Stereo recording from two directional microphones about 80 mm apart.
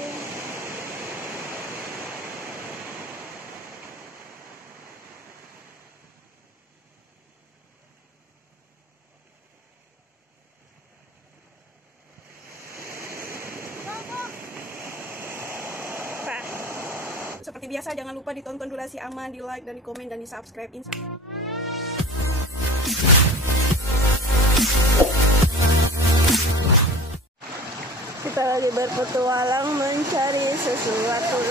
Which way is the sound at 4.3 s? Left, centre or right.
Right.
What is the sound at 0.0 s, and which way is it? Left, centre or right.
Waterfall, right.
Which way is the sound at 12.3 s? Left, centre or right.
Right.